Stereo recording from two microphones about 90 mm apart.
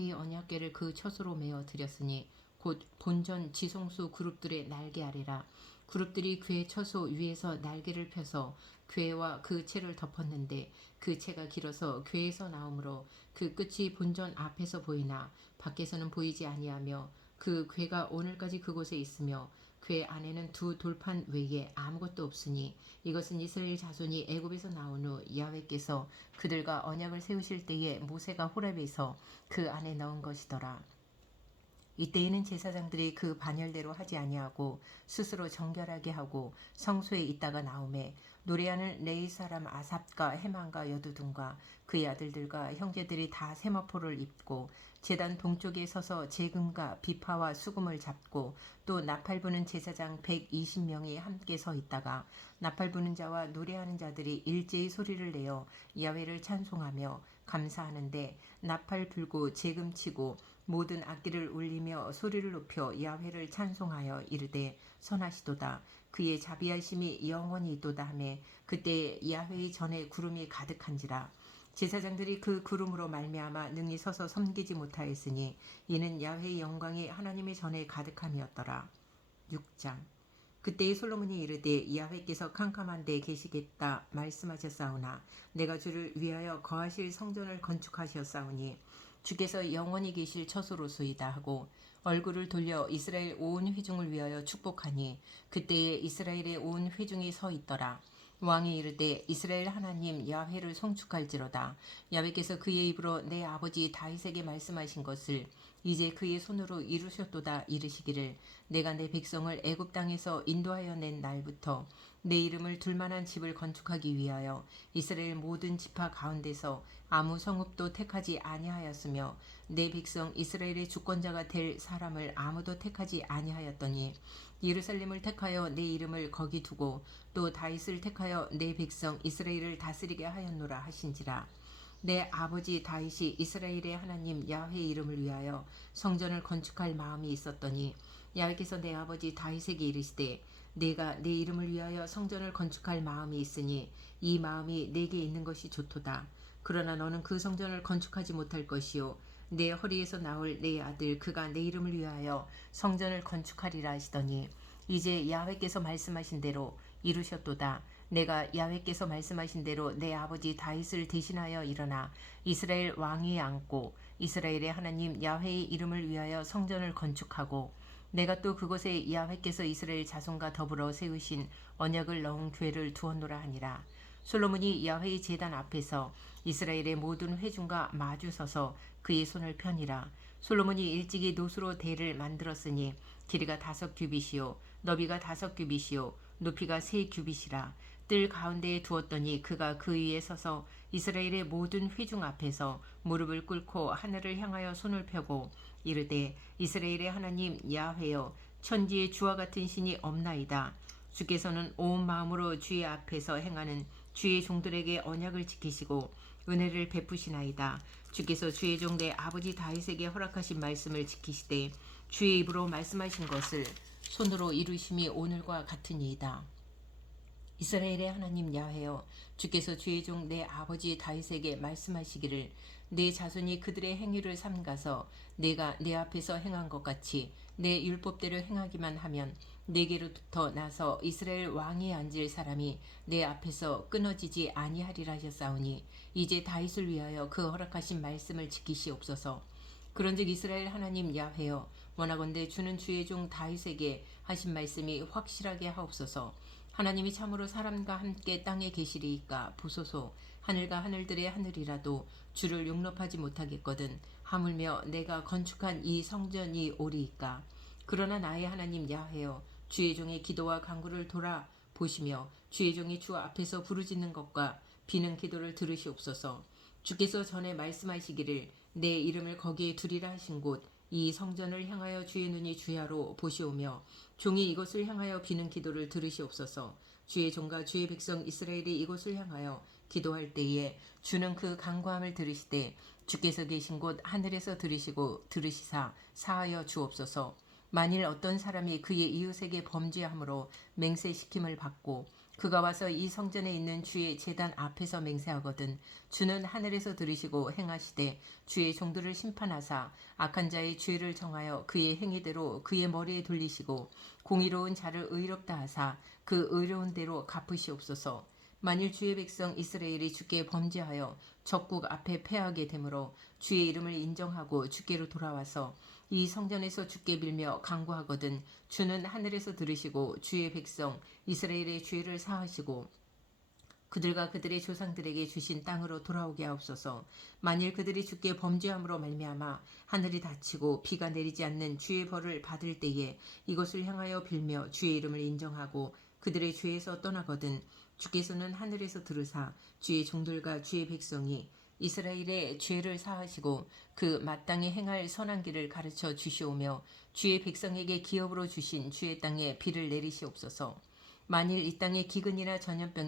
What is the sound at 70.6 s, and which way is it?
Speech, 30° left (ahead or behind).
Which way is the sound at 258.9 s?
45° left (ahead or behind).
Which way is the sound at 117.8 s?
45° left (ahead or behind).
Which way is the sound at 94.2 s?
50° left (ahead or behind).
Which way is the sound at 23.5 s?
40° left (ahead or behind).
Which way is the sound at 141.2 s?
40° left (ahead or behind).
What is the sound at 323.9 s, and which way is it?
Speech, 40° left (ahead or behind).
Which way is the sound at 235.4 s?
55° left (ahead or behind).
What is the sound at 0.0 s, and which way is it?
Speech, 50° left (ahead or behind).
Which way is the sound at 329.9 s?
35° left (ahead or behind).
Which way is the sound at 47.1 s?
35° left (ahead or behind).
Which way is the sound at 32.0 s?
35° left (ahead or behind).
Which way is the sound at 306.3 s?
35° left (ahead or behind).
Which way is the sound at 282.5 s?
40° left (ahead or behind).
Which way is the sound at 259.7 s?
55° left (ahead or behind).